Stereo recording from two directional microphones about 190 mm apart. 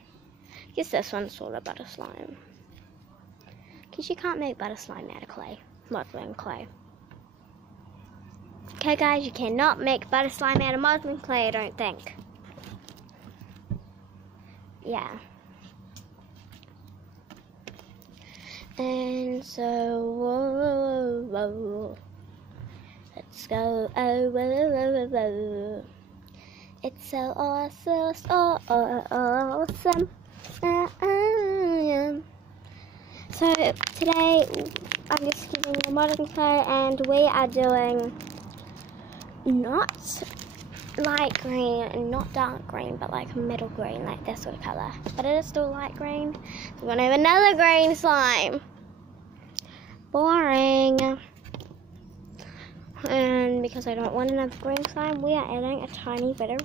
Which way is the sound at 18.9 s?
5° left (ahead or behind).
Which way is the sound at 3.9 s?
Centre (ahead or behind).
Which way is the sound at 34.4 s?
35° right (ahead or behind).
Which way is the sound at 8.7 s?
Centre (ahead or behind).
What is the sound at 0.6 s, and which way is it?
A woman's voice, centre (ahead or behind).